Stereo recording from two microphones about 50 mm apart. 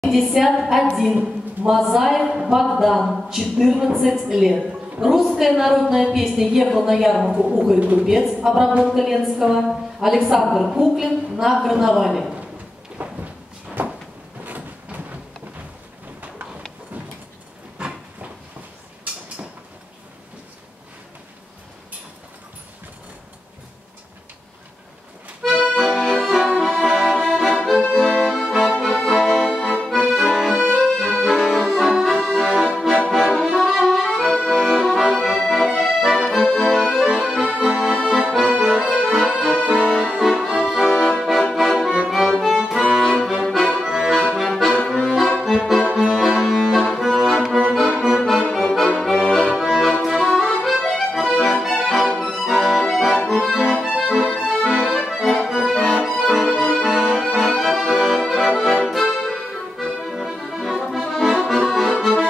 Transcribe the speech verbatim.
пятьдесят один. Мазаев Богдан, четырнадцать лет. Русская народная песня «Ехал на ярмарку ухарь купец», обработка Ленского. Александр Куклин на карнавале.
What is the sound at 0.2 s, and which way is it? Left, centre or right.
A woman's voice, centre.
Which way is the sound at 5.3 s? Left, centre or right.
Centre.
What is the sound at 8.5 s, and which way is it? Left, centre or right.
A woman's voice, centre.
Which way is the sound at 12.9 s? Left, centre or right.
Right.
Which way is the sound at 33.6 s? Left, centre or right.
Centre.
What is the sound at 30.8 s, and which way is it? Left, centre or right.
Accordion, centre.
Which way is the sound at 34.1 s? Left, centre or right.
Centre.